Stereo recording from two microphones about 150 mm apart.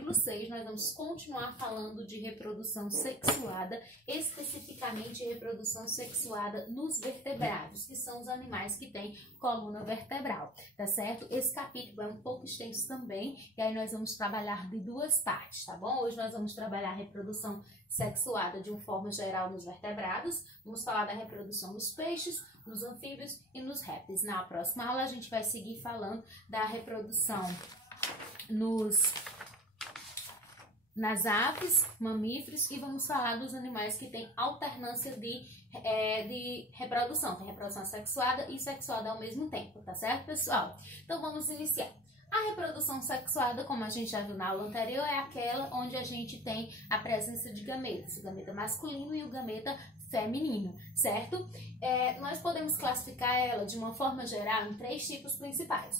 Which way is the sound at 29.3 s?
Centre (ahead or behind).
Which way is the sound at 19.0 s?
15° left (ahead or behind).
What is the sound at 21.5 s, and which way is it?
A woman's voice, 15° left (ahead or behind).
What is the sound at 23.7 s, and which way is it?
A woman's voice, 20° left (ahead or behind).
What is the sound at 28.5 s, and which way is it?
A woman's voice, 20° left (ahead or behind).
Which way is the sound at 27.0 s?
20° left (ahead or behind).